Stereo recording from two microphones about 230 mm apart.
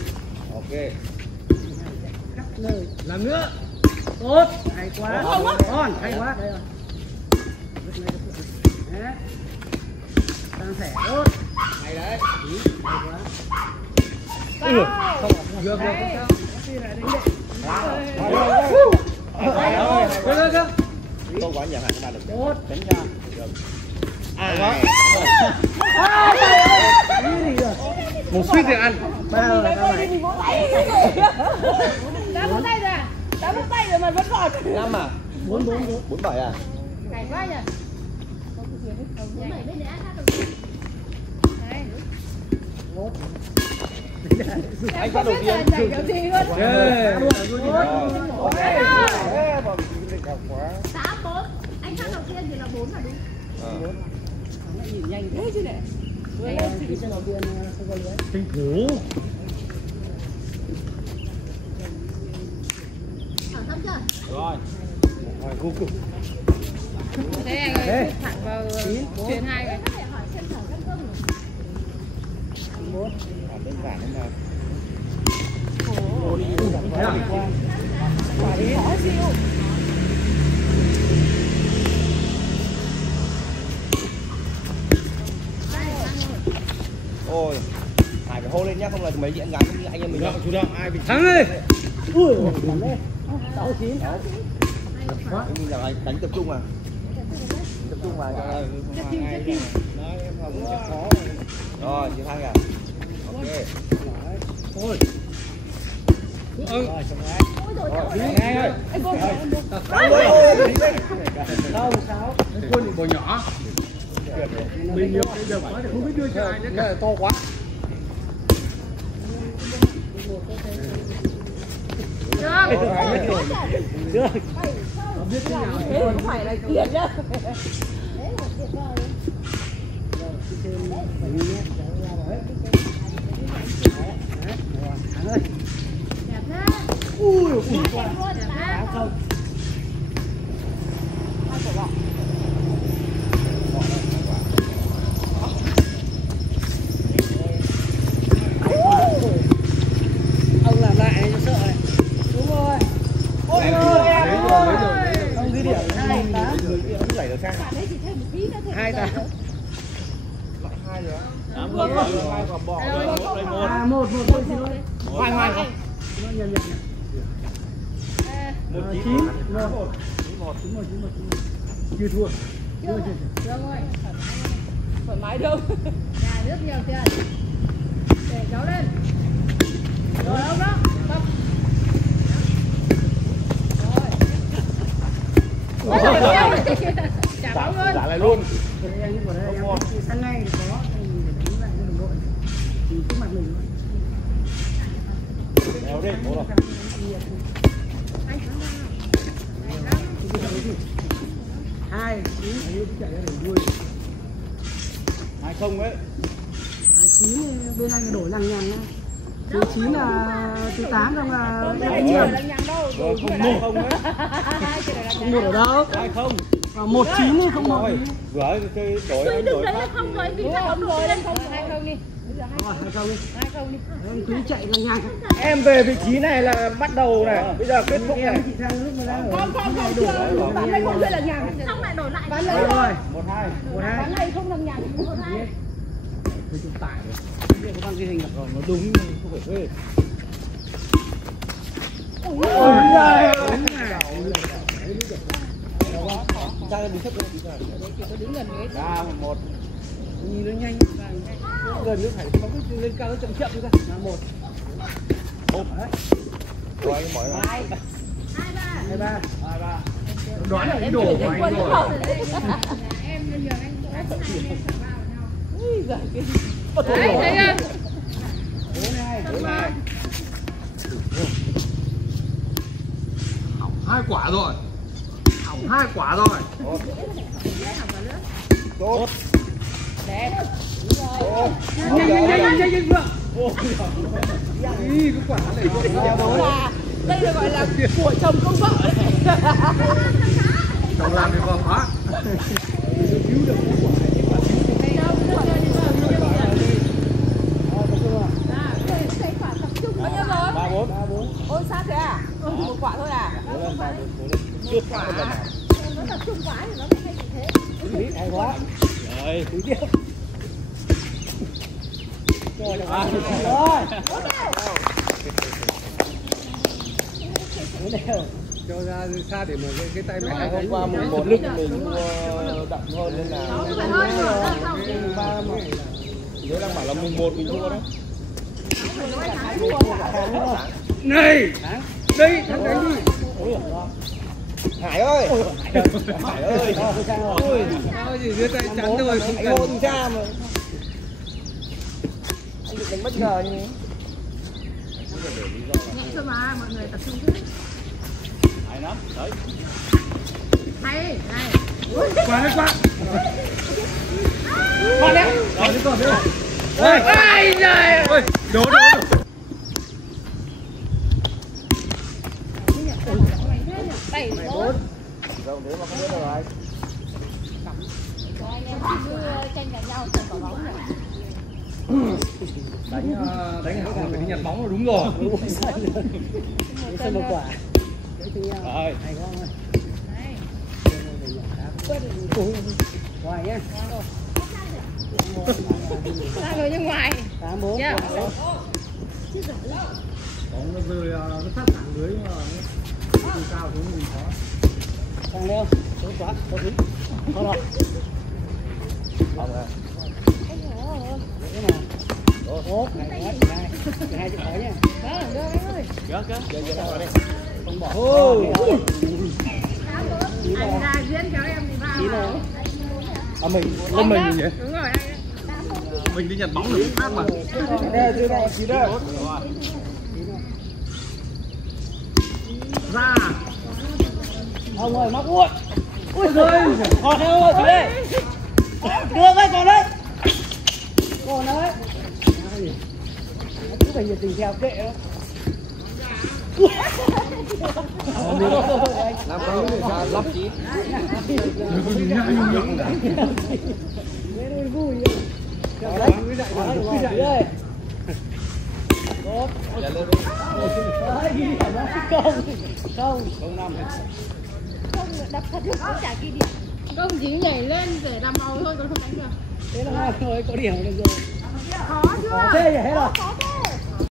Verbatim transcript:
Ok. Làm nữa. Tốt. Hay quá. Con, hay quá. Đấy. Đang thẻ tốt. Hay đấy. Hay quá. Ui giời, không được được không? Được được được. Tốt quá, giờ hàng các bạn được. Tốt. Tính ra. Được. À quá. Một suýt thì ăn. Ba rồi, ba rồi. Đã bắt tay rồi. Đã bắt tay rồi mà vẫn còn. Năm à? Bốn bốn bốn. Bốn bảy à? Cảnh quá nhỉ. Bốn bảy bên đấy ăn được. Đấy. Một. Anh bắt đầu tiên. Chảy kiểu gì luôn. Ok. Tám bốn. Anh phát đầu tiên thì là bốn là đúng. Ờ. Nhìn nhanh thế chứ này. Tranh thủ. Ở xong chưa? Rồi. Hỏi vô cùng. Thế anh ơi, thẳng vào chuyến hai cái. Bốn. Đơn giản thế nào? Ồ, đi qua. Quả đi khó siêu. Ôi, phải hô lên nhá, không là mấy chị em gái như anh em mình. Chủ động, chủ động, ai bị thắng đi. Ui, sáu chín. Quá. Mình là anh đánh tập trung à? Tập trung vào cho ai đi. Nói em không chắc khó. Rồi, chị Thăng à. Ok. Ôi. Ôi, xong rồi. Ôi, ngay ơi. Anh Quân. Không, sáu. Anh Quân thì bò nhỏ. Mình nhiều bây giờ quá thì không biết đưa cho ai nữa cả. To quá. Được. Không biết thế nào. Thế không phải là kiệt nhá. Ui, ui quá. Không. Ông làm lại cho sợ này. Đúng rồi. Ôi ơi. Không ghi điểm hai tám. Không đẩy được sang. hai tám. Lại hai rồi. tám rồi. hai quả bỏ. À một một thôi xin lỗi. Hoài hoài không. Nó nhận nhận. một chín một một một chín một chín một. Chưa thua. Chưa chưa. Chưa rồi. Thoải mái đâu. Nhà nước nhiều tiền. Để cháu lên. Rồi ông đó. Tập. Rồi. Trả bóng luôn. Trả lại luôn. Anh của đây em sang ngay thì có mình để đánh lại cho đồng đội. Thì trước mặt mình. Đéo đi, bố rồi. Hai chín anh chạy ra để vui. Hai không đấy. Hai chín bên anh đổi lằng nhằng nhá. Thứ chín là thứ tám xong là hai không không đấy. Không một ở đâu? Hai không. Một chín đi không một. Vừa cái đổi anh đổi. Không rồi vì sao không đổi lên không hai không đi. Hai không đi. Hai không đi. Em cứ chạy lằng nhằng. Em về vị trí này là bắt đầu này. Bây giờ kết thúc này. Không không không chưa. Bạn đây không chơi lằng nhằng. Xong lại đổi lại. Bạn lấy rồi. một hai. một hai. Bạn này không lằng nhằng. một hai. Hơi chụp tải rồi. Có đăng ghi hình rồi, nó đúng không phải thuê. Đứng gần đấy. ba một. Nhìn nó nhanh và gần nó phải không biết lên cao nó chậm chậm ra. Là một. một đấy. Rồi mỗi rồi. hai ba. hai ba. hai ba. Đoán là cái đồ của anh rồi. Em bây giờ anh có hai em sợ vào nhau. Ui giời cái. Đấy thấy không? bốn hai. bốn hai. Hai quả rồi. Hỏng hai quả rồi. Tốt. Tốt. Đẹp. Tốt. Nhanh nhanh nhanh nhanh nhanh vượng. Ý cái quả này là đây là gọi là của chồng công vợ đấy. Chồng làm thì vợ phá. Cứu được cái quả này cái quả này. Đâu được rồi nhưng mà nó cái quả tập trung bao nhiêu rồi? ba bốn. ba bốn. Ôi sát thế à? Một quả thôi à? Một quả. Nó tập trung quá thì nó hay như thế. Hay quá. Rồi, tí tiếp. Rồi, rồi. Cho ra xa để mà cái, cái tay mẹ hôm qua một một lít mình đậm hơn nên là ba mà nếu đang bảo là mùng một mình thua đấy. Này, đây thằng đánh đi. Hải ơi, Hải ơi, ôi, sao gì dưới tay chắn rồi không cần. Anh cha mà. Anh định đánh bất ngờ như thế. Nhẹ thôi mà, mọi người tập trung chứ. Hay lắm, đấy. Hay, này. Qua đấy qua. Qua đấy. Rồi đi còn nữa. Ôi, ai giời. Ôi, đổ đổ. bảy bốn. Đâu nếu mà không biết rồi. Cho anh em cứ tranh giành nhau chẳng có bóng rồi. Đánh đánh hỏng phải đi nhặt bóng là đúng rồi. Đúng rồi. Sân một quả. Rồi. Hay quá ơi. Đây. Ngoài nhá. Ra rồi nhưng ngoài. tám bốn. Bóng nó rơi nó sát thẳng dưới mà từ cao xuống mình khó. Thằng Leo, tốt quá, tốt ý. Thôi rồi. Không rồi. Cái nào? Tốt, này hết, này. Cái hai chữ khỏi nha. Đó, đưa anh ơi. Gớt, gớt. Giờ giờ vào đây. Không bỏ. Ô. Anh ra diễn cho em thì vào. Chín rồi. À mình, lên mình vậy? Đúng rồi anh. Mình đi nhặt bóng được phát mà. Đây, đưa đây, chín đây. Ra. Ông ơi mắc ui. Ui giời. Còn theo ơi chú đây. Đưa cái còn đấy. Còn đấy. Cứ phải nhiệt tình theo kệ đó. Làm sao để ra lóc chín. Đấy vui. Đấy. Cái dạy đây. Tốt. Dạ lên đi. Không. Không. Không năm. Không đập thật được cũng chả ghi điểm. Công chỉ nhảy lên để làm màu thôi còn không đánh được. Thế là thôi có điểm được rồi. Khó chưa? Khó thế vậy hết rồi.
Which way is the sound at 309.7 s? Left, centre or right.
Centre.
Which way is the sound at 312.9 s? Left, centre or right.
Centre.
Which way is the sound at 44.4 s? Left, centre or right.
Centre.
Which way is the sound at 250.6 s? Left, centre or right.
Centre.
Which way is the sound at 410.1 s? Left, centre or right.
Centre.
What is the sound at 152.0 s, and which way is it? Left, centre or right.
Purr, centre.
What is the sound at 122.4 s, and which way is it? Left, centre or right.
Speech, centre.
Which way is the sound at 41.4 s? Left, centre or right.
Centre.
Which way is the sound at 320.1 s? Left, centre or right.
Centre.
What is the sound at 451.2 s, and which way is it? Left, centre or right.
Speech, centre.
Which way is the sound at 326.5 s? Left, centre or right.
Centre.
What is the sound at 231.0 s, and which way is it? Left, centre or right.
Speech, centre.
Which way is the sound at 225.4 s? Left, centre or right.
Centre.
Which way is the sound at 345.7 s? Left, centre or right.
Centre.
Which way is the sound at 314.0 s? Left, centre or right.
Centre.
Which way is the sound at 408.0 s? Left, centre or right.
Centre.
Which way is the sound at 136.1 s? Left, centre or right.
Centre.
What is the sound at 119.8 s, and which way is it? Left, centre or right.
Basketball bounce, centre.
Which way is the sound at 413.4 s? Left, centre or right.
Centre.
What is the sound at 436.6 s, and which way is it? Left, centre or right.
Speech, centre.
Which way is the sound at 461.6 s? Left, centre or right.
Centre.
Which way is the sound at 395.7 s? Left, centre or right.
Centre.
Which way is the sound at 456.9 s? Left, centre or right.
Centre.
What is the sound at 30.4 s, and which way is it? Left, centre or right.
Chatter, centre.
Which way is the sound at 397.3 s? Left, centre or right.
Centre.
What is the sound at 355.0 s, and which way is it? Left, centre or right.
Speech, centre.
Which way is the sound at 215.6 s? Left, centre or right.
Centre.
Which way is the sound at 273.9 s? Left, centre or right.
Centre.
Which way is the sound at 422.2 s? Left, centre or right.
Centre.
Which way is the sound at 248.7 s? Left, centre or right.
Centre.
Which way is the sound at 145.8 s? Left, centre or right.
Centre.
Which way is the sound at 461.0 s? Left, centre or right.
Centre.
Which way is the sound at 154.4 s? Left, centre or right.
Centre.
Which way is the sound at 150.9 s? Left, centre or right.
Centre.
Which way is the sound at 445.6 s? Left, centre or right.
Centre.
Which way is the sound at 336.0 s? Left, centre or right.
Centre.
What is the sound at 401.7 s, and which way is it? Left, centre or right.
Clip-clop, centre.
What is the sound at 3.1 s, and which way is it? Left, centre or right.
Speech, centre.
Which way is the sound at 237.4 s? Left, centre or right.
Centre.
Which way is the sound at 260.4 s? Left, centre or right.
Centre.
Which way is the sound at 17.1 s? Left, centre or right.
Centre.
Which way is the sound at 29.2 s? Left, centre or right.
Centre.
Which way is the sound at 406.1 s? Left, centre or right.
Centre.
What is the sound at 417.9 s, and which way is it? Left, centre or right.
A man's voice, centre.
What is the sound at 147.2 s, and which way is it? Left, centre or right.
Music, centre.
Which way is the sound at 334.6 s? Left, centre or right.
Centre.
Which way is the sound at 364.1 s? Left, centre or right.
Centre.